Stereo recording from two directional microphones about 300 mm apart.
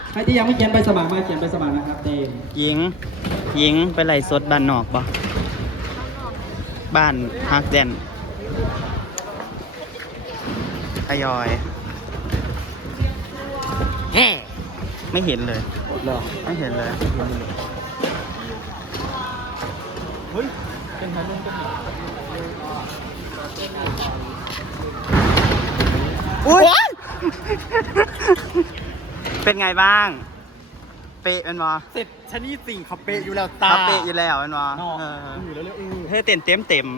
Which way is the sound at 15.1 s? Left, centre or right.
Centre.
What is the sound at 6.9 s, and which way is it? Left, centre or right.
Speech, left.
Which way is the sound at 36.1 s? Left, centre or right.
Left.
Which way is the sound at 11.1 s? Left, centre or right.
Centre.